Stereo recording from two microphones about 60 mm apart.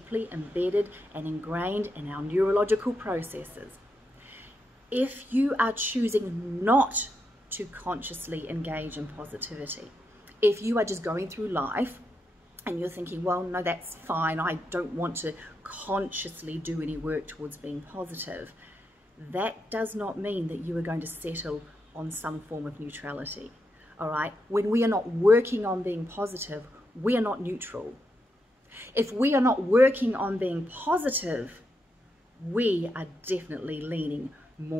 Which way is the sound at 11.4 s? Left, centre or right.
Right.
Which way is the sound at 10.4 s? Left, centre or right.
Right.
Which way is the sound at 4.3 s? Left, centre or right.
Right.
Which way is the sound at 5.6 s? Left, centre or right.
Right.